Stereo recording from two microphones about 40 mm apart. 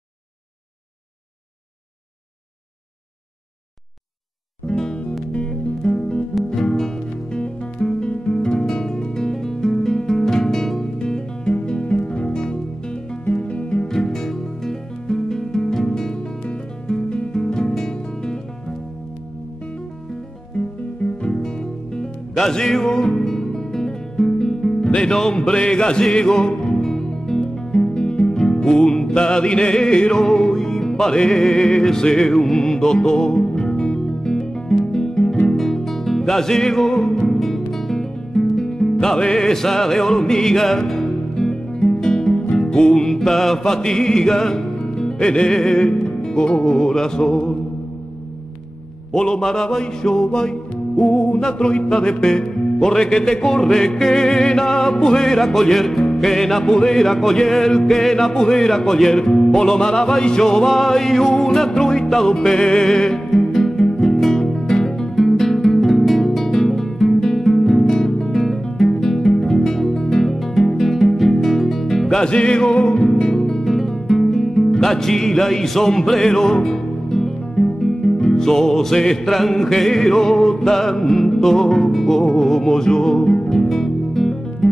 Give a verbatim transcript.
Gallego, de nombre gallego, junta dinero y parece un doctor. Gallego, cabeza de hormiga, junta fatiga en el corazón. Polo marabaixo vai una troita de pé, corre que te corre, que na pudera coller, que na pudera coller, que na pudera coller. Polo marabaixo vai una troita de pé. Gallego, cachila y sombrero, sos extranjero tanto como yo.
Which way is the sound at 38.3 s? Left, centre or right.
Centre.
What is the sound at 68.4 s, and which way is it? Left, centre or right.
Guitar, centre.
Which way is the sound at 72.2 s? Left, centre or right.
Left.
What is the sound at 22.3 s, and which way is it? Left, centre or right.
Music, centre.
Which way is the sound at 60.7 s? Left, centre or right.
Centre.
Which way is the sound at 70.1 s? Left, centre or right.
Centre.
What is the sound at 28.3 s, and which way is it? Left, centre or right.
Music, centre.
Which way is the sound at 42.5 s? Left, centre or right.
Centre.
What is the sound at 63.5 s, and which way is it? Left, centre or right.
Music, centre.